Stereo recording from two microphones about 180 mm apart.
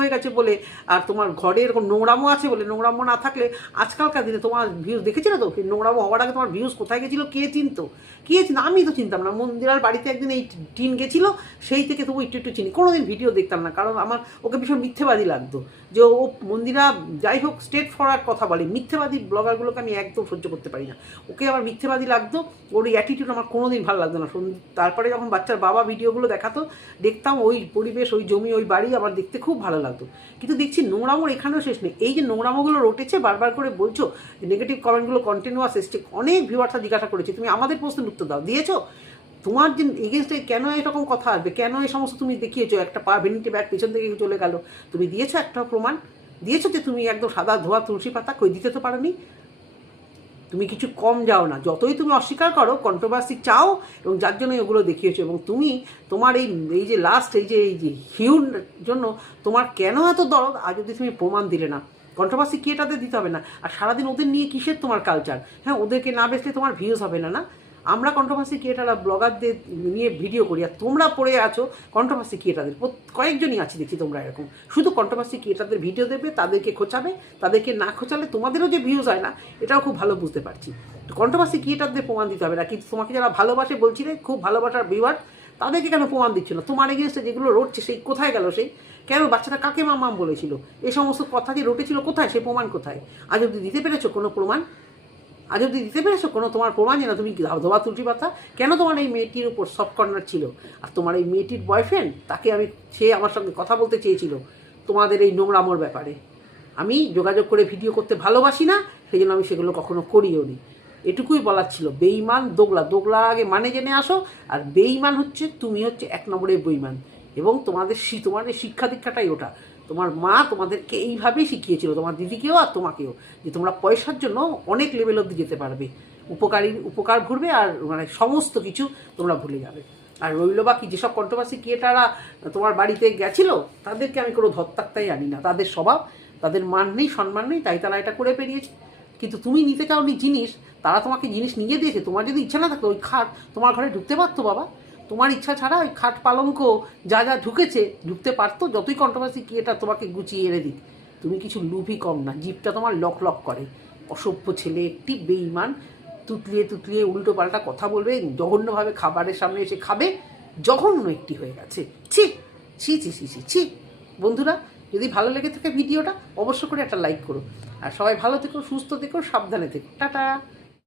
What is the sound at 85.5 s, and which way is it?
Speech, 15° right (ahead or behind).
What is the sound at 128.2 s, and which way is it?
Speech, 15° right (ahead or behind).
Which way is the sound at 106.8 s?
15° right (ahead or behind).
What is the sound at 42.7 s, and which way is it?
Speech, 15° right (ahead or behind).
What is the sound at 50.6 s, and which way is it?
Speech, 15° right (ahead or behind).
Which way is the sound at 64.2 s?
15° right (ahead or behind).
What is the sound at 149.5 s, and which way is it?
A woman's voice, 15° right (ahead or behind).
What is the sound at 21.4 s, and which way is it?
Speech, 15° right (ahead or behind).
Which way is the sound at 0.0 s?
15° right (ahead or behind).